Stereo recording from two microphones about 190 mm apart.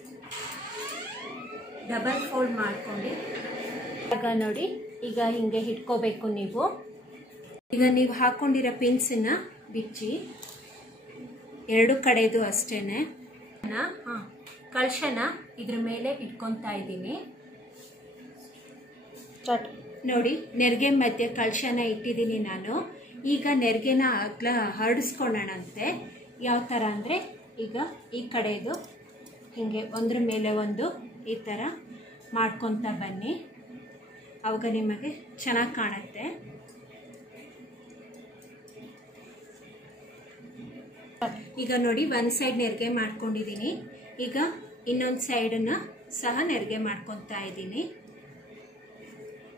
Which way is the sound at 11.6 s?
45° left (ahead or behind).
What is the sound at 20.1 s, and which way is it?
A woman's voice, 45° left (ahead or behind).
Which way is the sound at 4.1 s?
10° left (ahead or behind).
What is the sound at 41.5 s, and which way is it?
A woman's voice, 55° left (ahead or behind).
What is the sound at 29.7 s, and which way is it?
A woman's voice, 25° left (ahead or behind).